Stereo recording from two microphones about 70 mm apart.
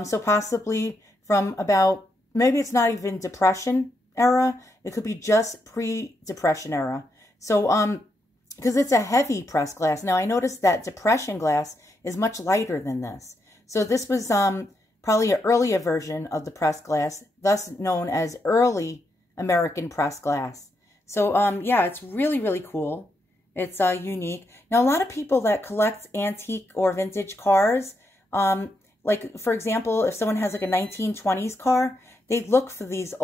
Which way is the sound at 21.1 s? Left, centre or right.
Left.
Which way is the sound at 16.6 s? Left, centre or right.
Left.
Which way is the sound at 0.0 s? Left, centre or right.
Left.